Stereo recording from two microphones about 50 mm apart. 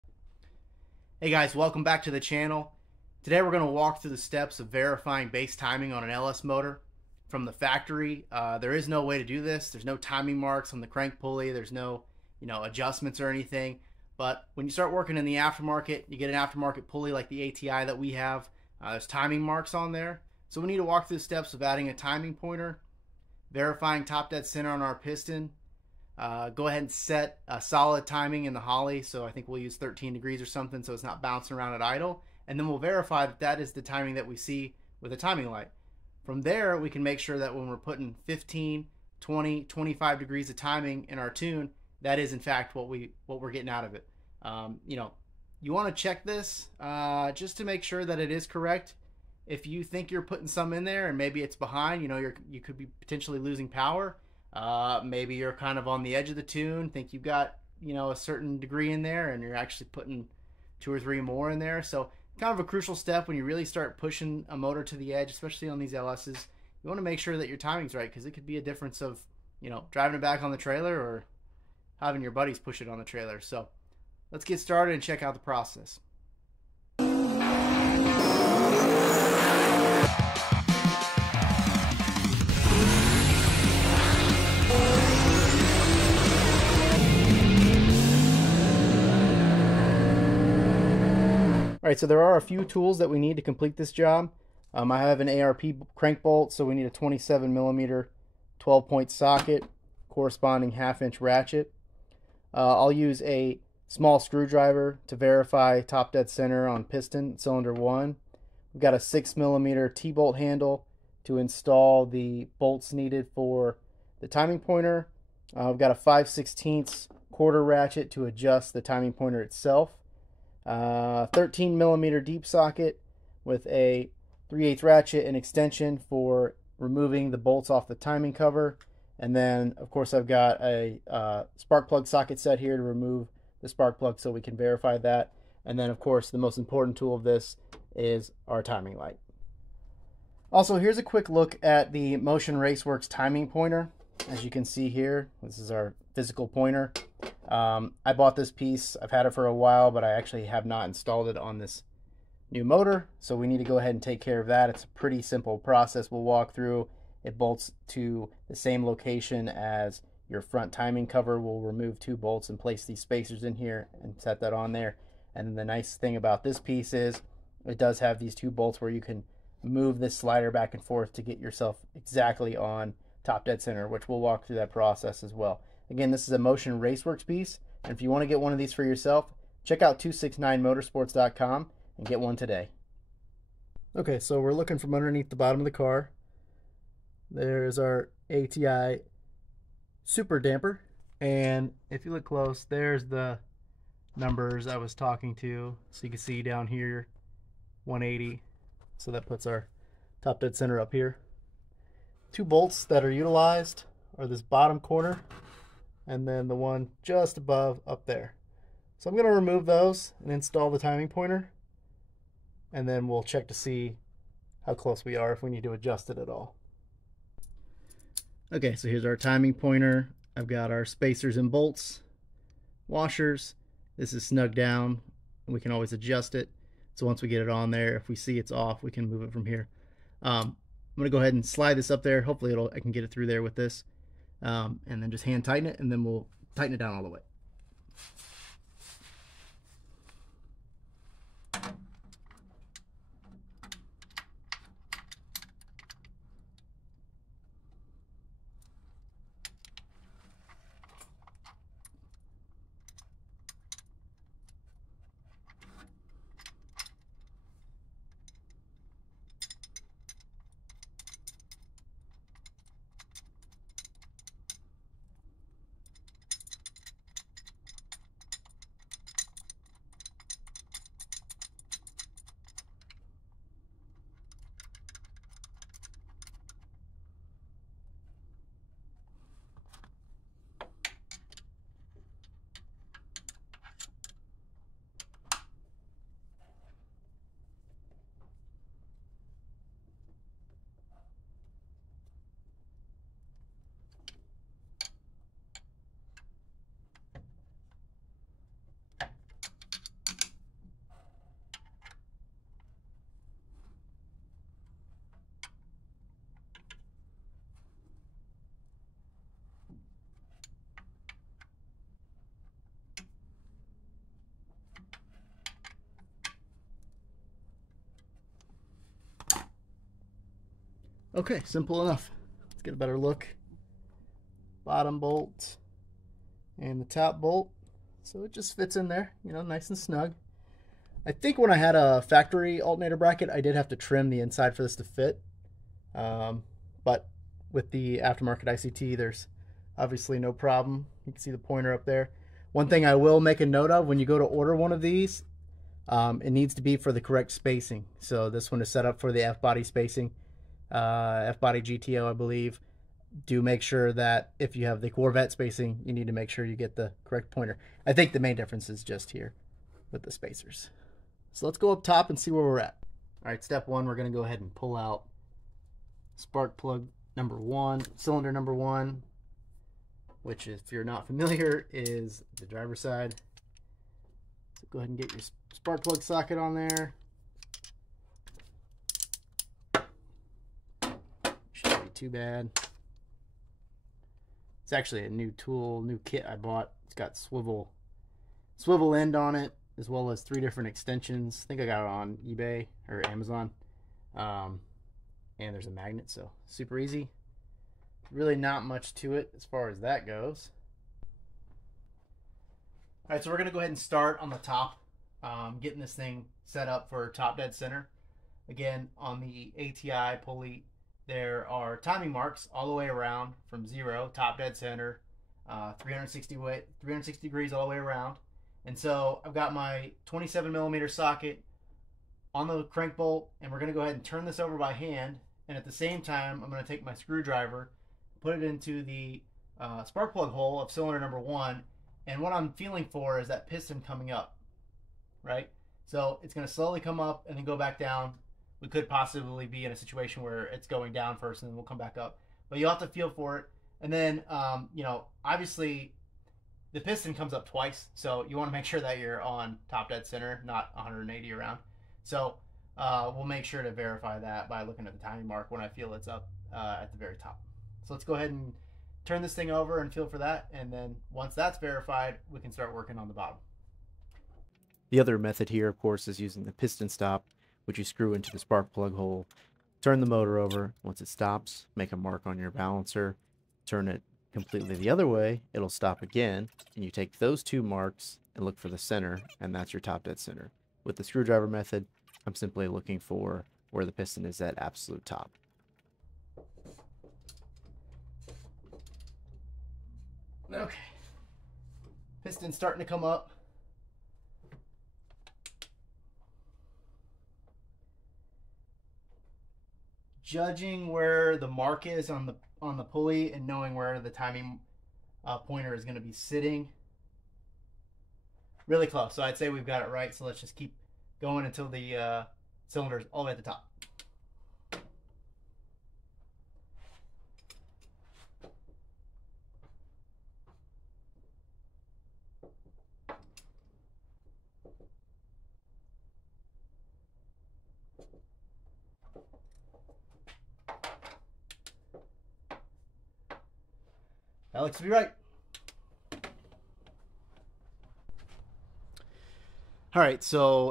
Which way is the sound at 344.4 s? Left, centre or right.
Left.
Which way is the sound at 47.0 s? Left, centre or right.
Centre.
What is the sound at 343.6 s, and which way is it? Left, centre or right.
Speech, centre.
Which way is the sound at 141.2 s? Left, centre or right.
Left.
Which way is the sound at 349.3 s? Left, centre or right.
Centre.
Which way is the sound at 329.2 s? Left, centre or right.
Centre.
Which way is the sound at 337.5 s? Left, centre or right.
Left.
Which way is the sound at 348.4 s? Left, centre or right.
Left.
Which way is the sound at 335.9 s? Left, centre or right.
Centre.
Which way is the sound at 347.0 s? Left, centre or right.
Centre.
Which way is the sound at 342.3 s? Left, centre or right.
Left.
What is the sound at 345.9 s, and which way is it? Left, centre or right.
Speech, left.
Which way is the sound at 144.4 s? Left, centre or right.
Left.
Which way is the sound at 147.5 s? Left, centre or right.
Left.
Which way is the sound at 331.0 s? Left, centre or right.
Left.